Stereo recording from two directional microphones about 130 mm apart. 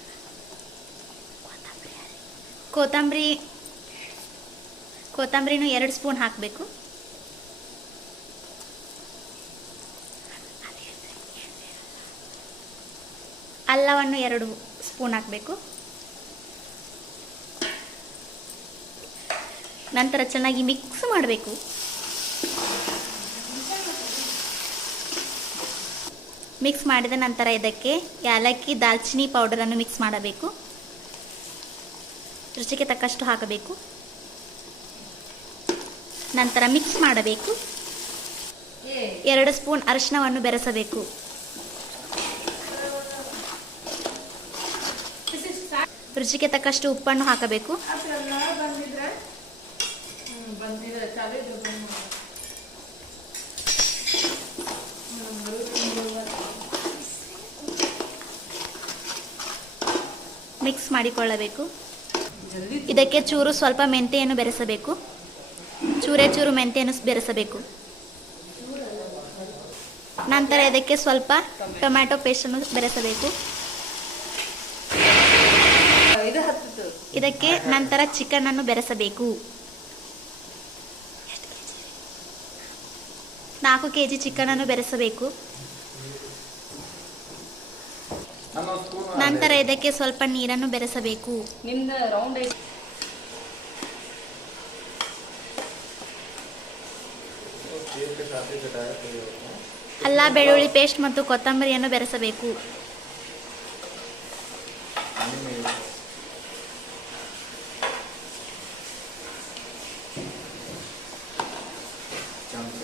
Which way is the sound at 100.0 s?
5° left (ahead or behind).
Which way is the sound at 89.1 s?
Centre (ahead or behind).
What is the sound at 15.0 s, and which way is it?
A woman's voice, 10° right (ahead or behind).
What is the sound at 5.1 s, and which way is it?
Speech, centre (ahead or behind).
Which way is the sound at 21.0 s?
5° right (ahead or behind).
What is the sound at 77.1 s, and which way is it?
A woman's voice, 5° right (ahead or behind).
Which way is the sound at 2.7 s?
Centre (ahead or behind).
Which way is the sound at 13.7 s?
5° left (ahead or behind).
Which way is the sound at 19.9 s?
5° right (ahead or behind).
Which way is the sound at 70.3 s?
30° right (ahead or behind).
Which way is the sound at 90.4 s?
Centre (ahead or behind).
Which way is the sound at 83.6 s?
Centre (ahead or behind).